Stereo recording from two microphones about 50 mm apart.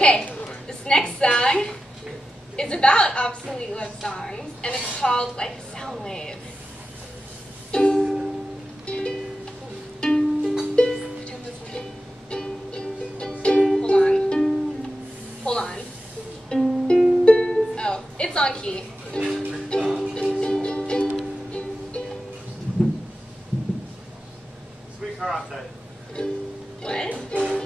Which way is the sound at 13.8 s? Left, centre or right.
Centre.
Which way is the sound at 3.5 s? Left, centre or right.
Left.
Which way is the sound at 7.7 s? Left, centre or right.
Centre.